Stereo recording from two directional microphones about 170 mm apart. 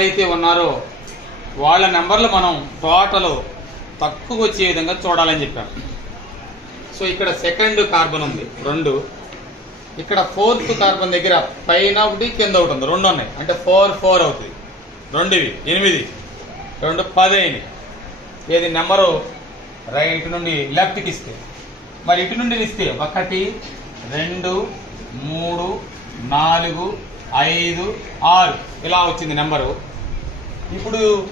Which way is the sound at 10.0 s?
35° left (ahead or behind).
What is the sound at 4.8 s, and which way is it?
Speech, 30° left (ahead or behind).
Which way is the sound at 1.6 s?
35° left (ahead or behind).